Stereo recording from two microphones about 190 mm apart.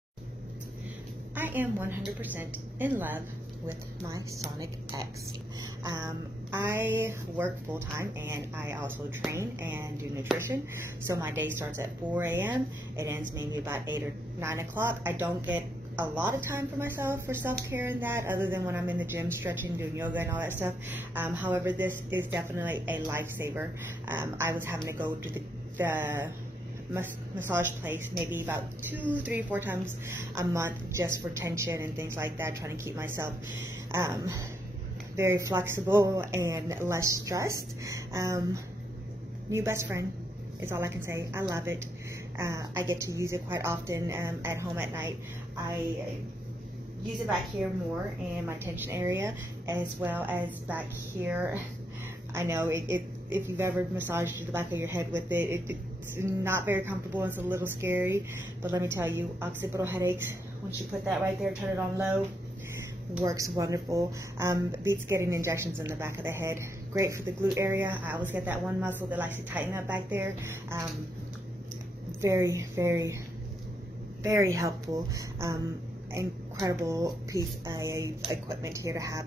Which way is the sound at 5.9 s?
20° right (ahead or behind).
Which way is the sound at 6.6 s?
10° right (ahead or behind).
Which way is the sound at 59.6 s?
10° right (ahead or behind).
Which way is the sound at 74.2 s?
15° right (ahead or behind).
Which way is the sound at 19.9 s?
10° right (ahead or behind).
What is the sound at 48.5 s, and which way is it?
Speech, 10° right (ahead or behind).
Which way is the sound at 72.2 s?
15° right (ahead or behind).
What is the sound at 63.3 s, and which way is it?
Speech, 15° right (ahead or behind).